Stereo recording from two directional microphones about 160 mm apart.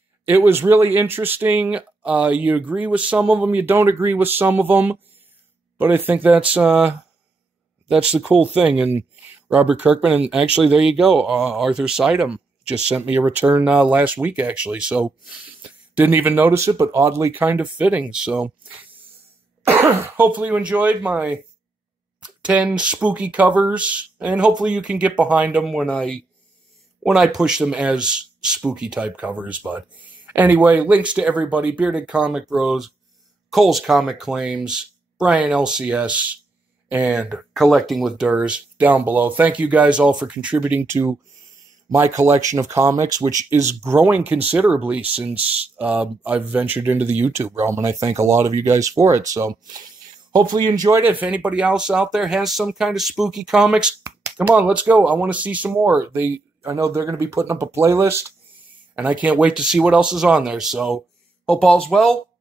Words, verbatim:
It was really interesting. Uh, you agree with some of them, you don't agree with some of them, but I think that's uh, that's the cool thing. And Robert Kirkman, and actually, there you go, uh, Arthur Seidem just sent me a return uh, last week, actually, so didn't even notice it, but oddly kind of fitting. So hopefully you enjoyed my ten spooky covers, and hopefully you can get behind them when I when I push them as spooky type covers. But anyway, links to everybody: Bearded Comic Bros, Cole's Comic Claims, Brian L C S, and Collecting with Durs down below. Thank you guys all for contributing to my collection of comics, which is growing considerably since uh, I've ventured into the YouTube realm, and I thank a lot of you guys for it. So hopefully you enjoyed it. If anybody else out there has some kind of spooky comics, come on, let's go. I want to see some more. They, I know they're going to be putting up a playlist, and I can't wait to see what else is on there. So hope all's well.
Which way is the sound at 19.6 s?
15° right (ahead or behind).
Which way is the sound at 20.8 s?
10° right (ahead or behind).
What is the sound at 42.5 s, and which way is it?
Speech, 20° right (ahead or behind).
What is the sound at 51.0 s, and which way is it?
Speech, 10° right (ahead or behind).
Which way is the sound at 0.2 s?
15° right (ahead or behind).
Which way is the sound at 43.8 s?
10° right (ahead or behind).